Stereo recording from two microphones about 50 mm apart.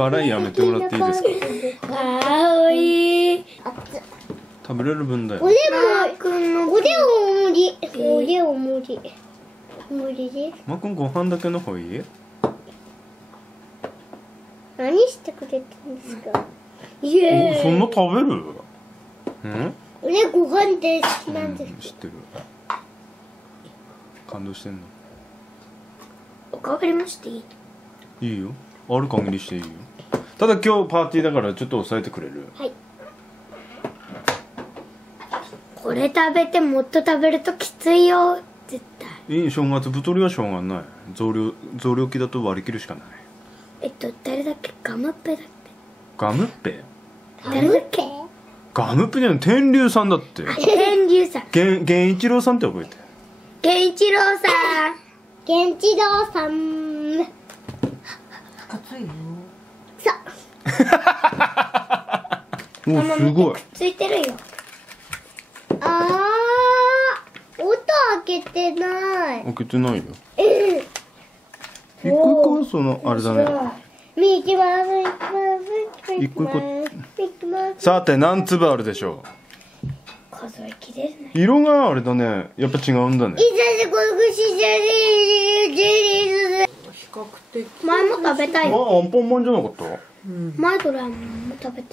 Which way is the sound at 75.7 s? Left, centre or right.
Centre.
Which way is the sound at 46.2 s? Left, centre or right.
Centre.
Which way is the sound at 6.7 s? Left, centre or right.
Centre.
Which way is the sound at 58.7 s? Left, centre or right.
Left.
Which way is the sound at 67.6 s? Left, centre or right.
Centre.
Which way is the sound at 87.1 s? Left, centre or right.
Right.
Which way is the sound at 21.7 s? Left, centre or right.
Centre.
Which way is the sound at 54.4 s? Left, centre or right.
Centre.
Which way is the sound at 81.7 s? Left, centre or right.
Centre.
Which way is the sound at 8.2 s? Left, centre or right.
Centre.